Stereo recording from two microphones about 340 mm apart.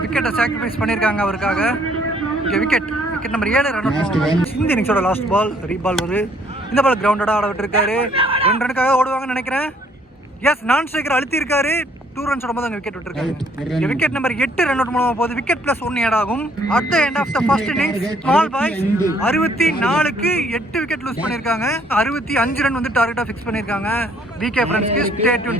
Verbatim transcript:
விக்கெட்டை சாக்ரிஃபைஸ் பண்ணியிருக்காங்க அவருக்காக. இங்கே விக்கெட் விக்கெட் நம்பர் ஏழு ரன் அவுட். இந்த இன்னிங்ஸோட லாஸ்ட் பால் ரீபால் வருது. இந்த பால் கிரவுண்டடாக ஆட விட்டுருக்காரு. ரெண்டு ரனுக்காக ஓடுவாங்கன்னு நினைக்கிறேன். எஸ் நான் ஸ்ட்ரைக்கர் அழுத்திருக்காரு. டூ ரன்ஸ் போது அங்கே விக்கெட் விட்டுருக்காரு. விக்கெட் நம்பர் எட்டு ரன் அவுட் மூலமாக போகுது. விக்கெட் பிளஸ் ஒன் ஏட் ஆகும். At the end of the first innings small boys அறுபத்தி நாலுக்கு எட்டு விக்கெட் லூஸ் பண்ணியிருக்காங்க. அறுபத்தி அஞ்சு ரன் வந்து டார்கெட்டாக ஃபிக்ஸ் பண்ணியிருக்காங்க. பிகே ஃப்ரெண்ட்ஸ்க்கு ஸ்டே டியூன்.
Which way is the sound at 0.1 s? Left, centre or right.
Centre.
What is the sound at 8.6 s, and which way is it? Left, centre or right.
Speech, centre.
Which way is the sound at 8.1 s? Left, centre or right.
Centre.